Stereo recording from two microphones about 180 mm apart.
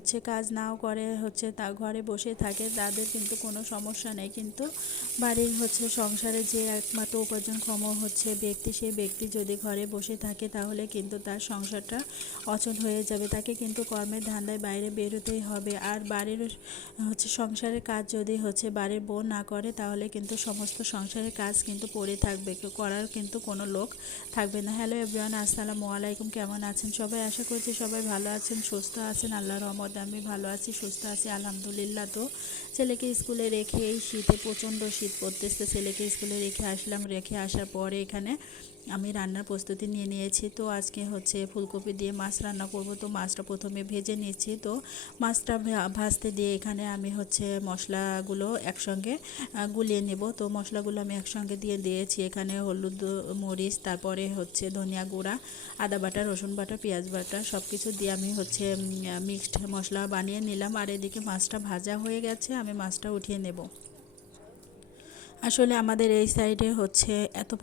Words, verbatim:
হচ্ছে কাজ নাও করে হচ্ছে তা ঘরে বসে থাকে তাদের কিন্তু কোনো সমস্যা নেই, কিন্তু বাড়ির হচ্ছে সংসারে যে একমাত্র উপার্জনক্ষম হচ্ছে ব্যক্তি, সেই ব্যক্তি যদি ঘরে বসে থাকে তাহলে কিন্তু তার সংসারটা অচল হয়ে যাবে। তাকে কিন্তু কর্মের ধান্দায় বাইরে বেরোতেই হবে। আর বাড়ির হচ্ছে সংসারের কাজ যদি হচ্ছে বাড়ির বউ না করে তাহলে কিন্তু সমস্ত সংসারের কাজ কিন্তু পড়ে থাকবে, করার কিন্তু কোনো লোক থাকবে না। হ্যালো এভরিওয়ান, আসসালামু আলাইকুম। কেমন আছেন সবাই? আশা করছি সবাই ভালো আছেন, সুস্থ আছেন। আল্লাহর রহমতে আমি ভালো আছি, সুস্থ আছি, আলহামদুলিল্লাহ। তো ছেলেকে স্কুলে রেখে এই শীতে প্রচণ্ড শীত পড়তেছে, ছেলেকে স্কুলে রেখে আসলাম। রেখে আসার পরে এখানে আমি রান্নার প্রস্তুতি নিয়ে নিয়েছি। তো আজকে হচ্ছে ফুলকপি দিয়ে মাছ রান্না করব। তো মাছটা প্রথমে ভেজে নিচ্ছি। তো মাছটা ভাজতে দিয়ে এখানে আমি হচ্ছে মশলাগুলো একসঙ্গে গুলিয়ে নেব। তো মশলাগুলো আমি একসঙ্গে দিয়ে দিয়েছি। এখানে হলুদ, মরিচ, তারপরে হচ্ছে ধনিয়া গুঁড়া, আদা বাটা, রসুন বাটা, পেঁয়াজ বাটা সব কিছু দিয়ে আমি হচ্ছে মিক্সড মশলা বানিয়ে নিলাম। আর এদিকে মাছটা ভাজা হয়ে গেছে, আমি মাছটা উঠিয়ে নেব। আসলে আমাদের এই সাইডে হচ্ছে এত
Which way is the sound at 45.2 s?
45° left (ahead or behind).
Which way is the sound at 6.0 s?
45° left (ahead or behind).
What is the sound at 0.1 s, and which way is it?
A woman's voice, 45° left (ahead or behind).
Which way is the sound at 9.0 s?
40° left (ahead or behind).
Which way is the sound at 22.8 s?
45° left (ahead or behind).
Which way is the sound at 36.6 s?
45° left (ahead or behind).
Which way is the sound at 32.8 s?
45° left (ahead or behind).